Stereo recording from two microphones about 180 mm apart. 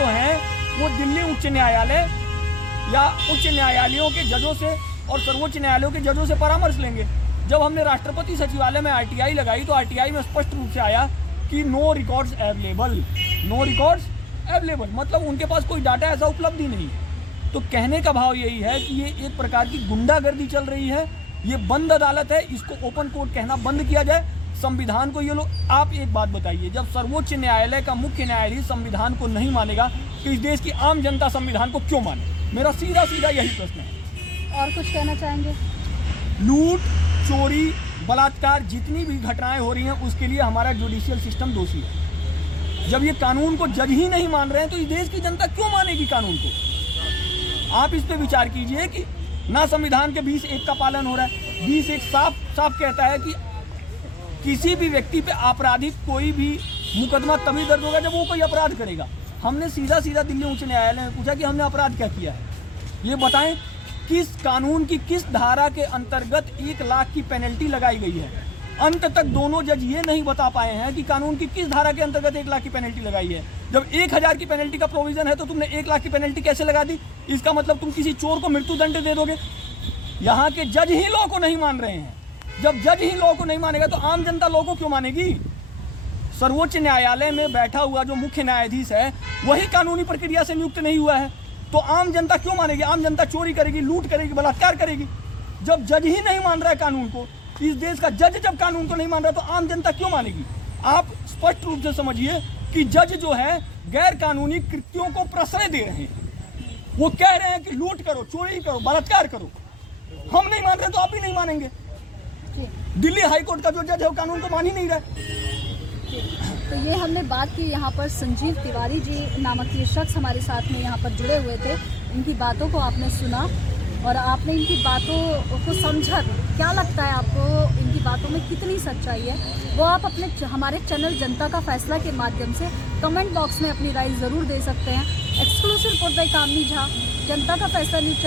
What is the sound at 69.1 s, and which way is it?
Speech, 25° left (ahead or behind).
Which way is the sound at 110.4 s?
25° left (ahead or behind).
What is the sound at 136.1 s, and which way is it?
A woman's voice, 15° right (ahead or behind).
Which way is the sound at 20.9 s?
25° left (ahead or behind).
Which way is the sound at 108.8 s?
25° left (ahead or behind).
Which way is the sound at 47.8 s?
25° left (ahead or behind).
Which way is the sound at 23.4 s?
25° left (ahead or behind).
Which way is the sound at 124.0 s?
15° right (ahead or behind).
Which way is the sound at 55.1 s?
25° left (ahead or behind).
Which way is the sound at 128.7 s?
10° right (ahead or behind).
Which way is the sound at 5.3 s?
45° left (ahead or behind).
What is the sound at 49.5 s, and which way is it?
Speech, 25° left (ahead or behind).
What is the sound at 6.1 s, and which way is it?
A man's voice, 25° left (ahead or behind).